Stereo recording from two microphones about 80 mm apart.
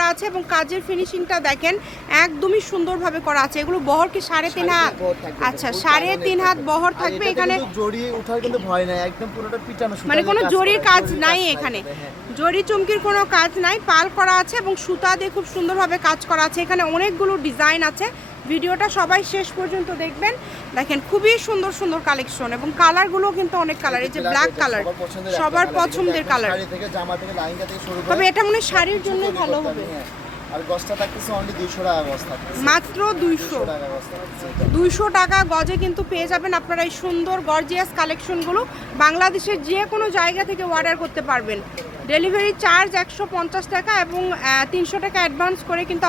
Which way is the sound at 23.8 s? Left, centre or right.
Centre.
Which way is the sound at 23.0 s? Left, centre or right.
Right.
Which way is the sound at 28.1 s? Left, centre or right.
Centre.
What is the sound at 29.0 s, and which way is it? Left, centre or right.
Speech, left.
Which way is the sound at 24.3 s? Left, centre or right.
Centre.